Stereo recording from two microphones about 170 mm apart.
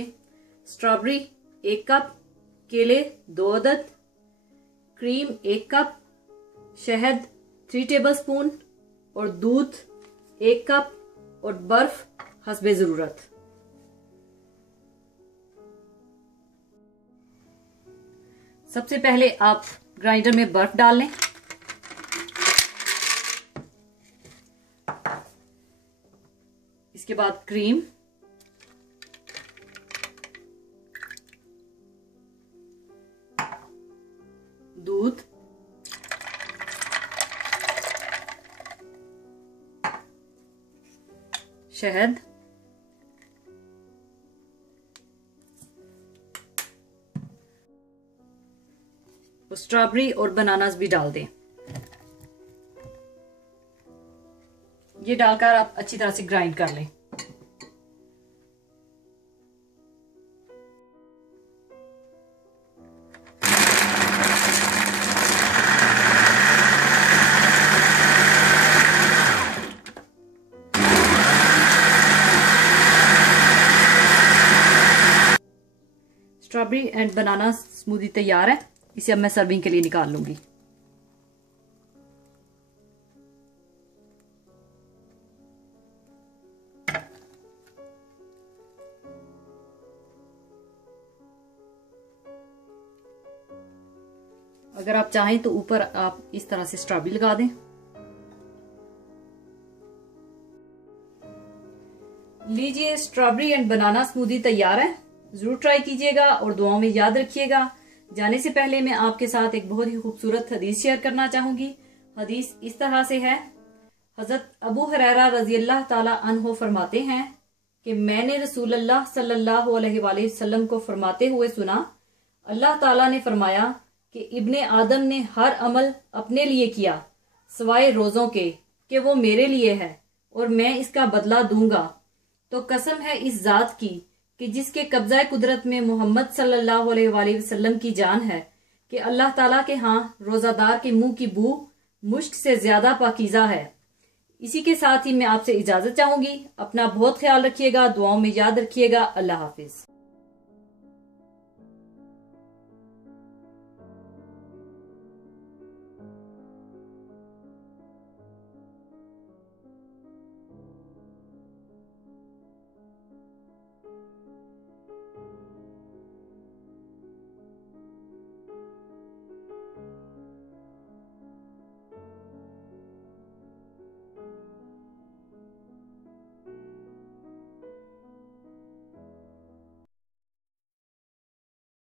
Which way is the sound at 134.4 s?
65° right (ahead or behind).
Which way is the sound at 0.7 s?
60° right (ahead or behind).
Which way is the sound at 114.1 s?
65° right (ahead or behind).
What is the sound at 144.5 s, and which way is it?
A woman's voice, 60° right (ahead or behind).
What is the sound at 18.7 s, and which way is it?
Speech, 60° right (ahead or behind).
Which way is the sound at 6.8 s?
55° right (ahead or behind).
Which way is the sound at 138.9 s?
70° right (ahead or behind).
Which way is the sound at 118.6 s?
60° right (ahead or behind).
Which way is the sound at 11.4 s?
60° right (ahead or behind).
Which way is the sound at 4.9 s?
55° right (ahead or behind).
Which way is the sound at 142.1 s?
65° right (ahead or behind).